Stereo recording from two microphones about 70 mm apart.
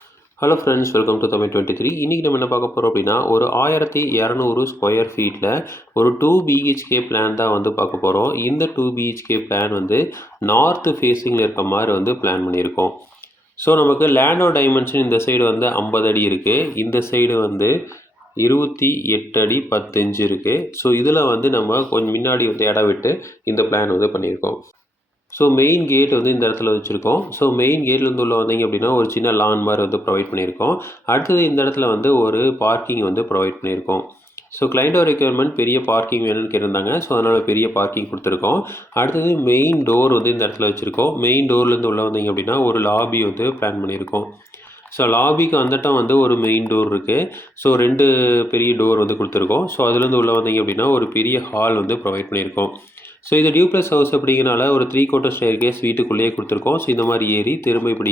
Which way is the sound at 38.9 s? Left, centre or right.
Left.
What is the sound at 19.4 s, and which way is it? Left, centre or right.
Speech, left.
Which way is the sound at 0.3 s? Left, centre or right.
Left.